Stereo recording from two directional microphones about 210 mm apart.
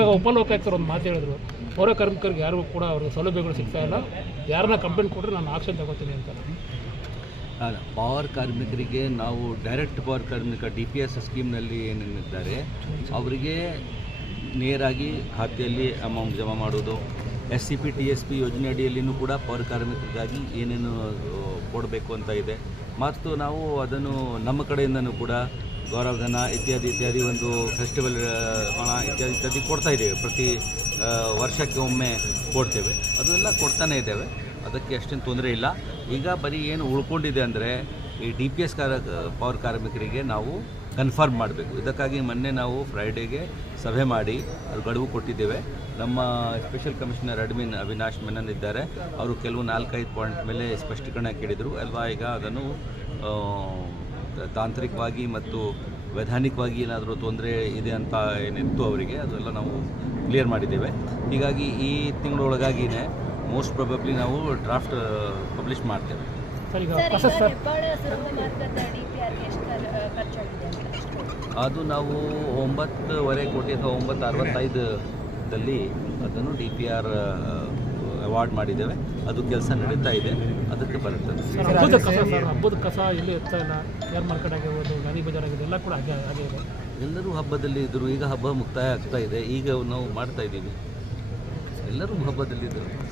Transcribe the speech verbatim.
ಉಪಲೋಕಾಯುಕ್ತರು ಒಂದು ಮಾತು ಹೇಳಿದ್ರು, ಪೌರ ಕಾರ್ಮಿಕರಿಗೆ ಯಾರಿಗೂ ಕೂಡ ಅವ್ರಿಗೆ ಸೌಲಭ್ಯಗಳು ಸಿಗ್ತಾ ಇಲ್ಲ, ಯಾರನ್ನ ಕಂಪ್ಲೇಂಟ್ ಕೊಟ್ಟರೆ ನಾನು ಆಕ್ಷನ್ ತಗೋತೀನಿ ಅಂತ. ಅಲ್ಲ, ಪವರ್ ಕಾರ್ಮಿಕರಿಗೆ ನಾವು ಡೈರೆಕ್ಟ್ ಪವರ್ ಕಾರ್ಮಿಕ ಡಿ ಪಿ ಎಸ್ ಸ್ಕೀಮ್ನಲ್ಲಿ ಏನೇನಿದ್ದಾರೆ ಅವರಿಗೆ ನೇರಾಗಿ ಖಾತೆಯಲ್ಲಿ ಅಮೌಂಟ್ ಜಮಾ ಮಾಡೋದು, S C P T S P ಯೋಜನೆ ಅಡಿಯಲ್ಲಿಯೂ ಕೂಡ ಪೌರ ಕಾರ್ಮಿಕರಿಗಾಗಿ ಏನೇನು ಕೊಡಬೇಕು ಅಂತ ಇದೆ. ಮತ್ತು ನಾವು ಅದನ್ನು ನಮ್ಮ ಕಡೆಯಿಂದನೂ ಕೂಡ ಗೌರವಧನ ಇತ್ಯಾದಿ ಇತ್ಯಾದಿ ಒಂದು ಫೆಸ್ಟಿವಲ್ ಹಣ ಇತ್ಯಾದಿ ಇತ್ಯಾದಿ ಕೊಡ್ತಾ ಇದ್ದೇವೆ. ಪ್ರತಿ ವರ್ಷಕ್ಕೆ ಒಮ್ಮೆ ಕೊಡ್ತೇವೆ, ಅದೆಲ್ಲ ಕೊಡ್ತಾನೇ ಇದ್ದೇವೆ, ಅದಕ್ಕೆ ಅಷ್ಟೇನು ತೊಂದರೆ ಇಲ್ಲ. ಈಗ ಬರೀ ಏನು ಉಳ್ಕೊಂಡಿದೆ ಅಂದರೆ ಈ ಡಿ ಪಿ ಎಸ್ ಕಾರ ಪವರ್ ಕಾರ್ಮಿಕರಿಗೆ ನಾವು ಕನ್ಫರ್ಮ್ ಮಾಡಬೇಕು. ಇದಕ್ಕಾಗಿ ಮೊನ್ನೆ ನಾವು ಫ್ರೈಡೇಗೆ ಸಭೆ ಮಾಡಿ ಅದು ಗಡುವು ಕೊಟ್ಟಿದ್ದೇವೆ. ನಮ್ಮ special commissioner admin Avinash Menon ಇದ್ದಾರೆ, ಅವರು ಕೆಲವು ನಾಲ್ಕೈದು ಪಾಯಿಂಟ್ ಮೇಲೆ ಸ್ಪಷ್ಟೀಕರಣ ಕೇಳಿದರು ಅಲ್ವಾ. ಈಗ ಅದನ್ನು ತಾಂತ್ರಿಕವಾಗಿ ಮತ್ತು ವೈಧಾನಿಕವಾಗಿ ಏನಾದರೂ ತೊಂದರೆ ಇದೆ ಅಂತ ಏನಿತ್ತು ಅವರಿಗೆ, ಅದೆಲ್ಲ ನಾವು ಕ್ಲಿಯರ್ ಮಾಡಿದ್ದೇವೆ. ಹೀಗಾಗಿ ಈ ತಿಂಗಳೊಳಗಾಗಿಯೇ ಮೋಸ್ಟ್ ಪ್ರಾಬಬ್ಲಿ ನಾವು ಡ್ರಾಫ್ಟ್ ಪಬ್ಲಿಷ್ ಮಾಡ್ತೇವೆ. ಅದು ನಾವು ಒಂಬತ್ತುವರೆ ಕೋಟಿ ಅಥವಾ ಒಂಬತ್ತು ಅರವತ್ತೈದರಲ್ಲಿ ಅದನ್ನು ಡಿ ಪಿ ಆರ್ ಅವಾರ್ಡ್ ಮಾಡಿದ್ದೇವೆ. ಅದು ಕೆಲಸ ನಡೀತಾ ಇದೆ, ಅದಕ್ಕೆ ಬರುತ್ತದೆ. ಹಬ್ಬದ ಕಸ ಇಲ್ಲಿ ಎತ್ತಾ ಇಲ್ಲ, ಯಾರು ಮಾರ್ಕೆಟ್ ಆಗಿರ್ಬೋದು, ಗಾಂಧಿ ಬಜಾರ್ ಆಗಿದೆ, ಎಲ್ಲ ಕೂಡ ಹಾಗೆ ಹಾಗೆ ಇದೆ. ಎಲ್ಲರೂ ಹಬ್ಬದಲ್ಲಿ ಇದ್ದರು, ಈಗ ಹಬ್ಬ ಮುಕ್ತಾಯ ಆಗ್ತಾ ಇದೆ, ಈಗ ನಾವು ಮಾಡ್ತಾ ಇದ್ದೀವಿ, ಎಲ್ಲರೂ ಹಬ್ಬದಲ್ಲಿದ್ದರು.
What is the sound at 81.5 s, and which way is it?
Speech, 40° right (ahead or behind).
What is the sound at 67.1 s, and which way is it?
Speech, 35° right (ahead or behind).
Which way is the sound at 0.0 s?
25° right (ahead or behind).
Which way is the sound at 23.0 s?
5° left (ahead or behind).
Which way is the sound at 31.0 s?
5° left (ahead or behind).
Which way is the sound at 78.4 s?
Centre (ahead or behind).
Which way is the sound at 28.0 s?
5° left (ahead or behind).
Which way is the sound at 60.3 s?
Centre (ahead or behind).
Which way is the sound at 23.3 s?
5° left (ahead or behind).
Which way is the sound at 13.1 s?
5° left (ahead or behind).